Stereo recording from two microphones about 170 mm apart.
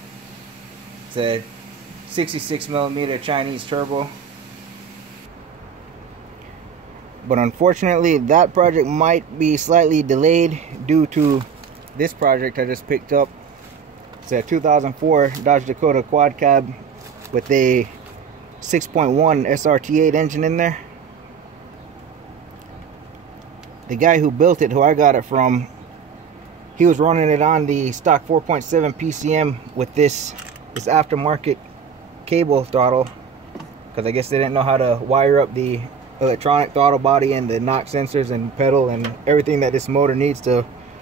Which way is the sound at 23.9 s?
50° right (ahead or behind).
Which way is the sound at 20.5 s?
45° right (ahead or behind).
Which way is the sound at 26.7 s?
45° right (ahead or behind).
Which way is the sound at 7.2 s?
45° right (ahead or behind).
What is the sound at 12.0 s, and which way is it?
Speech, 55° right (ahead or behind).